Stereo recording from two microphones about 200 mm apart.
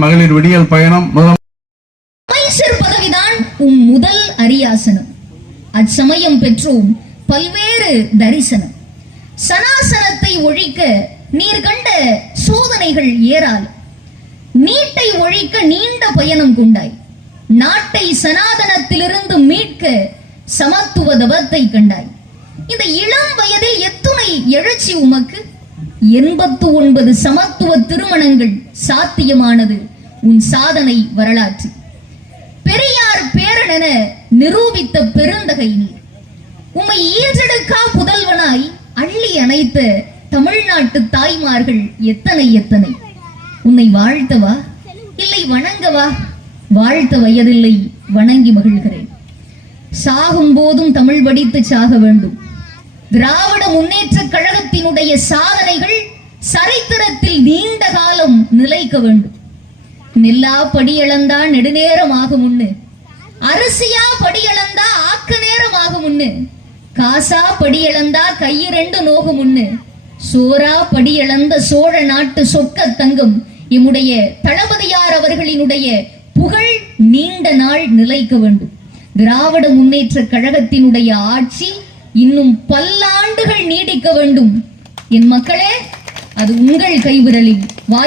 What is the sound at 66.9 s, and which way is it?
A woman's voice, 70° right (ahead or behind).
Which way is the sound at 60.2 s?
70° right (ahead or behind).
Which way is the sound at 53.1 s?
70° right (ahead or behind).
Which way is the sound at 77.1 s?
60° right (ahead or behind).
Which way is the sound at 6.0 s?
70° right (ahead or behind).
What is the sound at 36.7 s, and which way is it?
A child's voice, 70° right (ahead or behind).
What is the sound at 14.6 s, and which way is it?
A woman's voice, 65° right (ahead or behind).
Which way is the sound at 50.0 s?
70° right (ahead or behind).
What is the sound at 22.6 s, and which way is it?
Speech, 65° right (ahead or behind).